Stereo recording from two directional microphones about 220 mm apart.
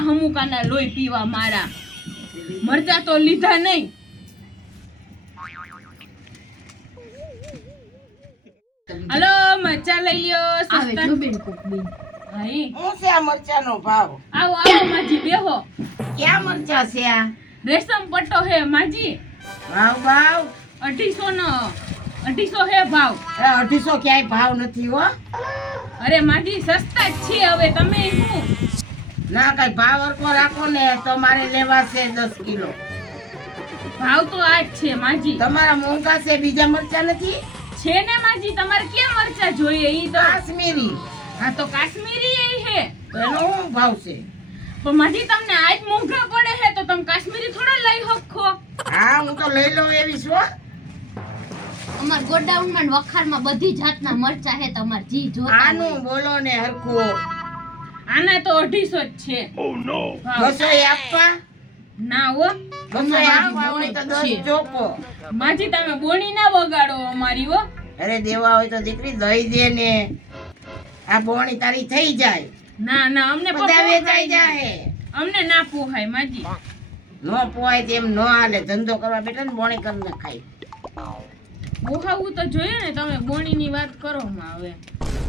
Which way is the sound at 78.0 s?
10° left (ahead or behind).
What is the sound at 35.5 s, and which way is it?
Speech, 15° left (ahead or behind).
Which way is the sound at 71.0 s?
15° left (ahead or behind).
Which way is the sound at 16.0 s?
Centre (ahead or behind).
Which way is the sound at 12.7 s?
25° left (ahead or behind).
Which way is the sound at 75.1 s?
5° right (ahead or behind).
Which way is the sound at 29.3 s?
15° left (ahead or behind).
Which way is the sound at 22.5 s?
5° left (ahead or behind).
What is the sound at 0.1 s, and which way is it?
Speech, 5° right (ahead or behind).